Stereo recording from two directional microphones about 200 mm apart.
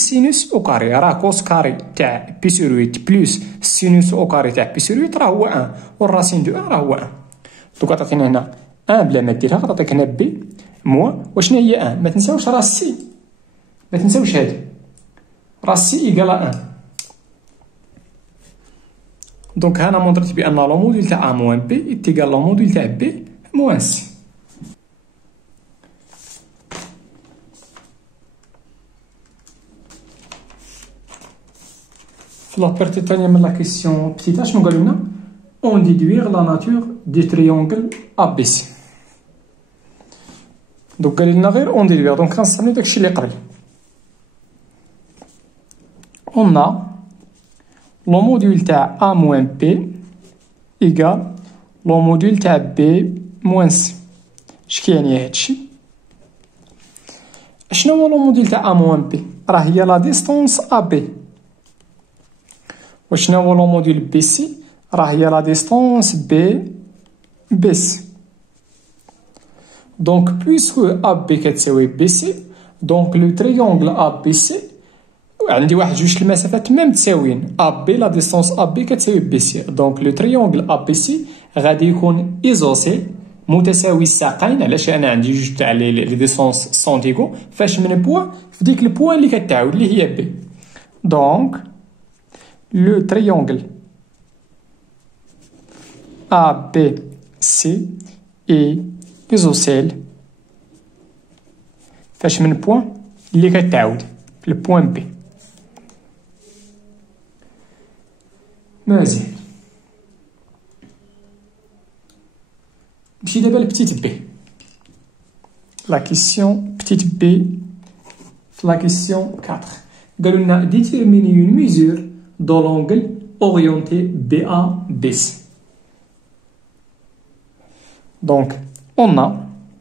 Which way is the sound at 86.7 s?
40° right (ahead or behind).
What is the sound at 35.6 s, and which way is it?
Speech, 10° right (ahead or behind).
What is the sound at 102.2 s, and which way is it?
A woman's voice, centre (ahead or behind).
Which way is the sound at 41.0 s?
25° right (ahead or behind).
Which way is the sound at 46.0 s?
5° right (ahead or behind).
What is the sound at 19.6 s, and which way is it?
Speech, 50° right (ahead or behind).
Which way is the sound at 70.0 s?
30° right (ahead or behind).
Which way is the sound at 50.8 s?
5° right (ahead or behind).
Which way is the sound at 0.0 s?
45° right (ahead or behind).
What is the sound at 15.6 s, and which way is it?
Speech, 25° right (ahead or behind).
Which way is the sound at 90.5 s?
Centre (ahead or behind).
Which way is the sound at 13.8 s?
20° right (ahead or behind).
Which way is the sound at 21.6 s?
50° right (ahead or behind).